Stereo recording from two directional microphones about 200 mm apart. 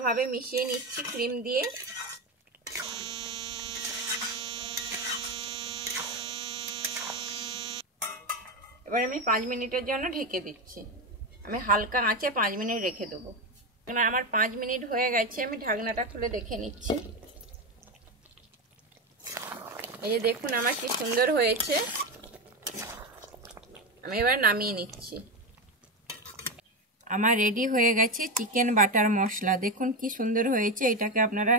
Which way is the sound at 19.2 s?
15° right (ahead or behind).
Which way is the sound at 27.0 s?
40° right (ahead or behind).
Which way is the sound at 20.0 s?
50° right (ahead or behind).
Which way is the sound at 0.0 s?
45° right (ahead or behind).